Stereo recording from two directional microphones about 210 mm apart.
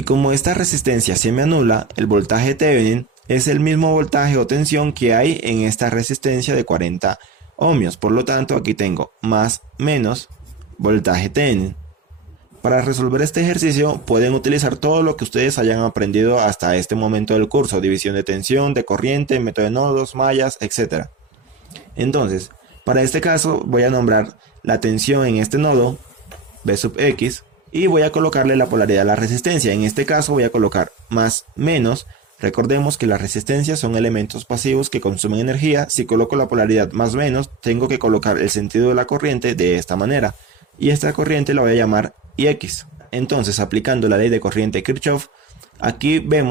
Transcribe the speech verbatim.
Como esta resistencia se me anula, el voltaje Thevenin es el mismo voltaje o tensión que hay en esta resistencia de cuarenta ohmios. Por lo tanto, aquí tengo más menos voltaje Thevenin. Para resolver este ejercicio pueden utilizar todo lo que ustedes hayan aprendido hasta este momento del curso: división de tensión, de corriente, método de nodos, mallas, etcétera. Entonces, para este caso voy a nombrar la tensión en este nodo V sub X y voy a colocarle la polaridad a la resistencia. En este caso voy a colocar más menos. Recordemos que las resistencias son elementos pasivos que consumen energía. Si coloco la polaridad más menos, tengo que colocar el sentido de la corriente de esta manera. Y esta corriente la voy a llamar I X. Entonces, aplicando la ley de corriente de Kirchhoff, aquí vemos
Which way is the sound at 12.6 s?
45° right (ahead or behind).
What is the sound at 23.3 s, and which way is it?
Speech, 50° right (ahead or behind).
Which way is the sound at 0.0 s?
40° right (ahead or behind).